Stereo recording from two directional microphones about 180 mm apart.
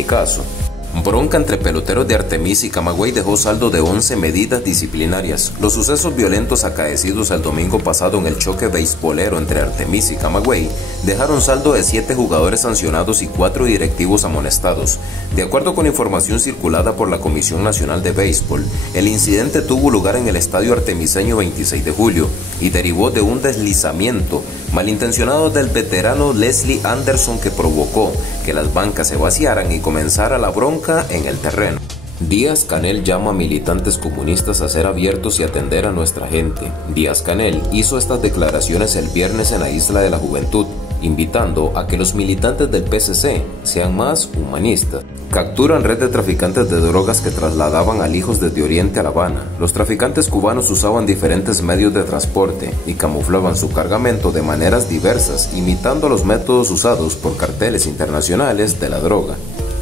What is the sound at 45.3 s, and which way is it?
Speech, 10° left (ahead or behind).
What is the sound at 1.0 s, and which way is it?
Speech, 20° left (ahead or behind).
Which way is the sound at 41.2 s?
30° left (ahead or behind).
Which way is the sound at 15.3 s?
15° left (ahead or behind).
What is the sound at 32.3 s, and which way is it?
Speech, 30° left (ahead or behind).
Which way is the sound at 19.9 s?
15° left (ahead or behind).